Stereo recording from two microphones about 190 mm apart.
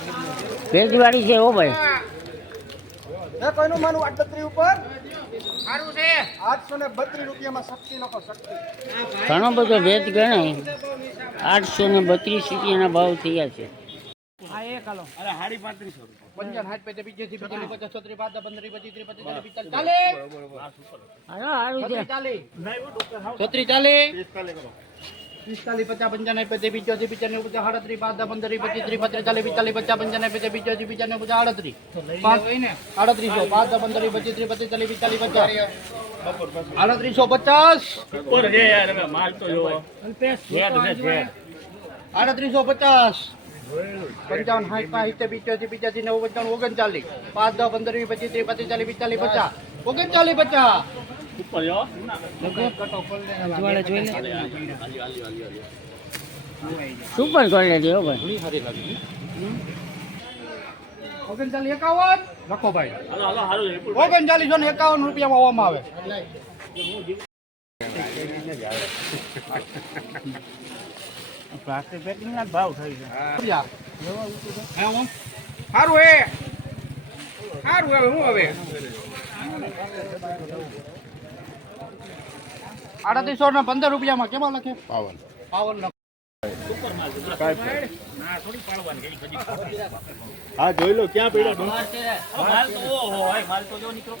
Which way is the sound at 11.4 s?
30° left (ahead or behind).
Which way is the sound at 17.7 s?
30° right (ahead or behind).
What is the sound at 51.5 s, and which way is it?
A man's voice, 30° left (ahead or behind).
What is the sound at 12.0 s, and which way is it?
Speech, centre (ahead or behind).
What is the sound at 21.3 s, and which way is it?
A woman's voice, 15° right (ahead or behind).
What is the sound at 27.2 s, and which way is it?
Speech, 40° left (ahead or behind).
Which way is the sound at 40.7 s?
55° right (ahead or behind).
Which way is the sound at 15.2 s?
15° left (ahead or behind).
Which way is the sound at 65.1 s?
30° left (ahead or behind).